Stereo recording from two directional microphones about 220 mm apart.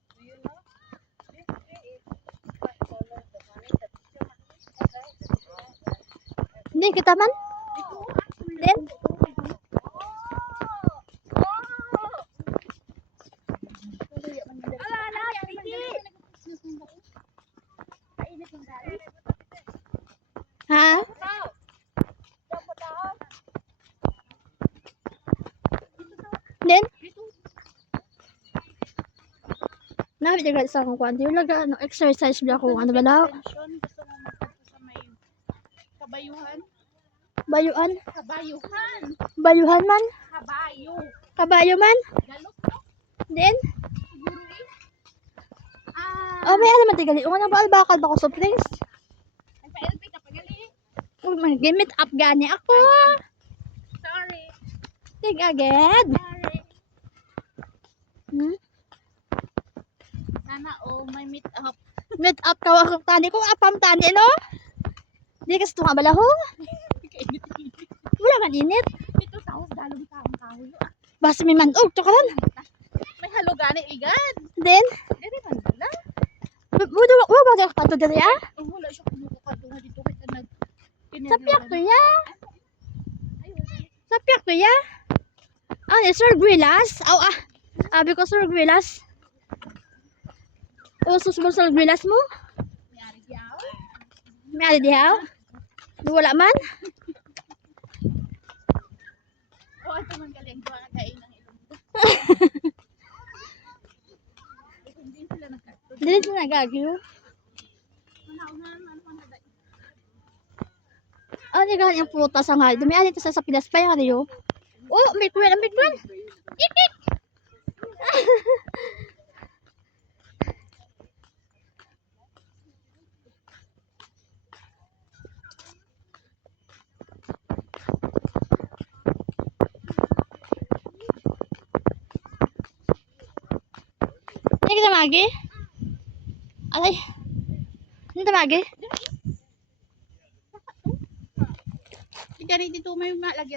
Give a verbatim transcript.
Do you know? This tree is quite taller than the one that you have. Ini kita man? Then? Hả? Đến na bitagal sa akong kwan yung laga no exercise bla ko ano ba daw kabayuhan bayuan kabayuhan bayuhan man kabayo kabayo man galop din ah oh may alam man tigali ung ano ba albakal ba ko sa place nagpa-L P ka pagali oh mag-meet up gani ako sorry tig agad sorry hmm sana oh may meet up meet up ka wa tani ko apam tani no di kas tunga balaho wala man init dito sa house dalong taong kahoy bas may manog to karon may halo gani igad then dili man wala budo wa ba ka to dili ah wala siya kuno ka to dito kay nag sapiak to ya sapiak to ya ah sir grillas aw ah ah because sir grillas oh sus mo sir grillas mo may ari dihaw wala man oh ito man galing ko ang kain ng ilong hindi sila nagkakto hindi sila nagagyo oh di ganyan yung prutas ang hali may alito sa Pinas pa yung ano oh may kuya may kuya ikik ini kita magi, alay, ini kita magi. Jadi itu may malagyan.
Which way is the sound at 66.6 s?
55° left (ahead or behind).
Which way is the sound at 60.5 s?
60° left (ahead or behind).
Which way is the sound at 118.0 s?
50° left (ahead or behind).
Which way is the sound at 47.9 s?
20° left (ahead or behind).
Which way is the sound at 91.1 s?
50° left (ahead or behind).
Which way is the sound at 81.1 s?
65° left (ahead or behind).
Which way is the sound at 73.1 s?
55° left (ahead or behind).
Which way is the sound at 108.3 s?
55° left (ahead or behind).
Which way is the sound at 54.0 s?
70° left (ahead or behind).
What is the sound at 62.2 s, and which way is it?
Speech, 10° left (ahead or behind).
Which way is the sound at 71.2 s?
30° left (ahead or behind).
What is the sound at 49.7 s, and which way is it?
Sheep, 75° left (ahead or behind).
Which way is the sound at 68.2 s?
25° left (ahead or behind).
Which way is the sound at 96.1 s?
35° left (ahead or behind).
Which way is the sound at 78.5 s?
40° left (ahead or behind).